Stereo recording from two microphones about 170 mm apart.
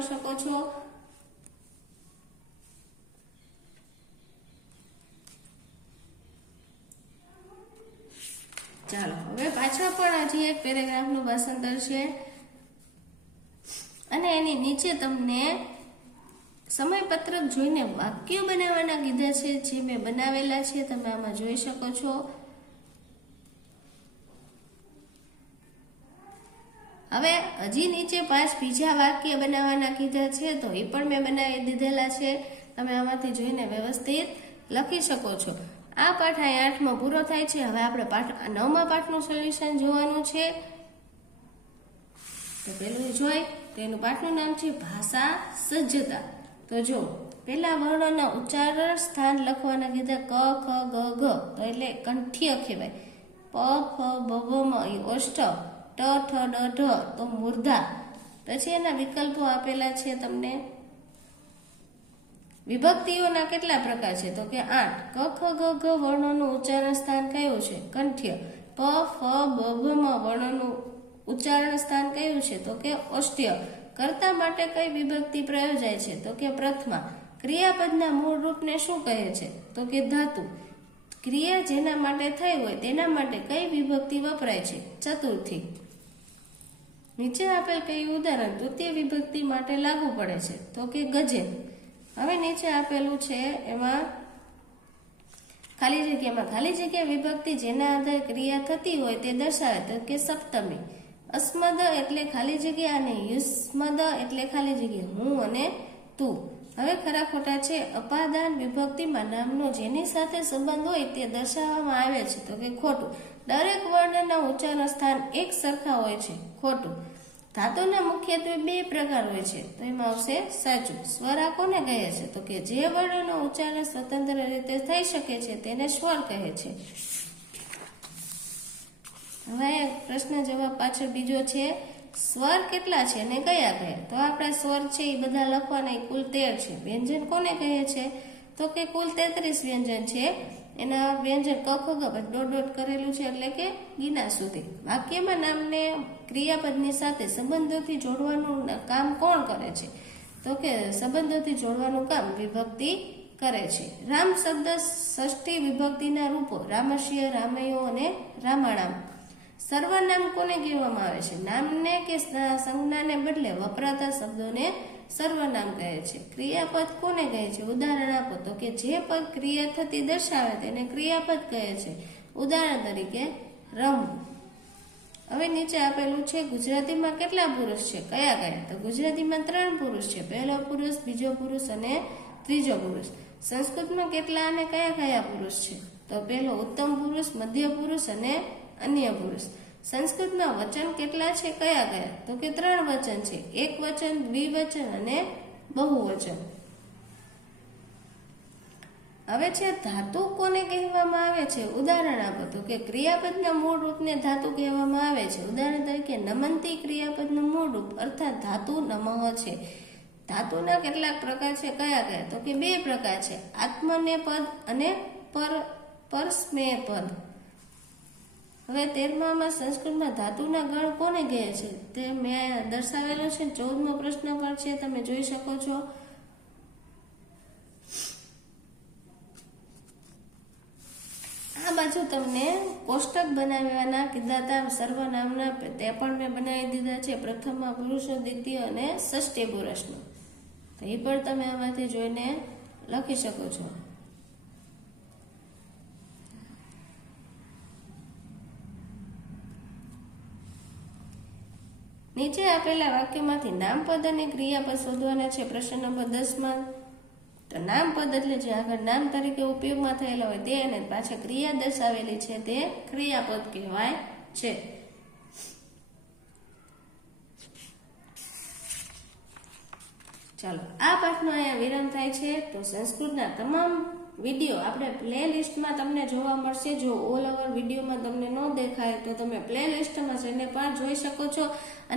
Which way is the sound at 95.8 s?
50° right (ahead or behind).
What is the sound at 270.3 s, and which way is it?
A woman's voice, 45° right (ahead or behind).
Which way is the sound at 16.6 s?
55° right (ahead or behind).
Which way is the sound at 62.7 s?
50° right (ahead or behind).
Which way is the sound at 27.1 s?
50° right (ahead or behind).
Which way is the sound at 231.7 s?
50° right (ahead or behind).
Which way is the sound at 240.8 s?
45° right (ahead or behind).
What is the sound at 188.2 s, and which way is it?
A woman's voice, 50° right (ahead or behind).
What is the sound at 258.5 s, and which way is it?
A woman's voice, 45° right (ahead or behind).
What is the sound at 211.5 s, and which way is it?
A woman's voice, 50° right (ahead or behind).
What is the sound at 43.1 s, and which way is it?
A woman's voice, 50° right (ahead or behind).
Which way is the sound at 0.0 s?
50° right (ahead or behind).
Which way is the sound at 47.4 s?
50° right (ahead or behind).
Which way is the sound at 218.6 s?
50° right (ahead or behind).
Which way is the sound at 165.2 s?
50° right (ahead or behind).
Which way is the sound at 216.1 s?
50° right (ahead or behind).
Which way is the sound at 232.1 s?
50° right (ahead or behind).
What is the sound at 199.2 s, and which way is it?
A woman's voice, 50° right (ahead or behind).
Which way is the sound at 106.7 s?
50° right (ahead or behind).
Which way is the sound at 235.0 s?
45° right (ahead or behind).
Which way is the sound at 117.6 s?
45° right (ahead or behind).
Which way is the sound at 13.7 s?
50° right (ahead or behind).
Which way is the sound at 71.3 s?
50° right (ahead or behind).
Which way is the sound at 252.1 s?
50° right (ahead or behind).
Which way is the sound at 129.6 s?
50° right (ahead or behind).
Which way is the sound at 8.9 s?
50° right (ahead or behind).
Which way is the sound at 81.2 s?
50° right (ahead or behind).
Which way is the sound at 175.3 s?
50° right (ahead or behind).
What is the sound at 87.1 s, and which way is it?
A woman's voice, 45° right (ahead or behind).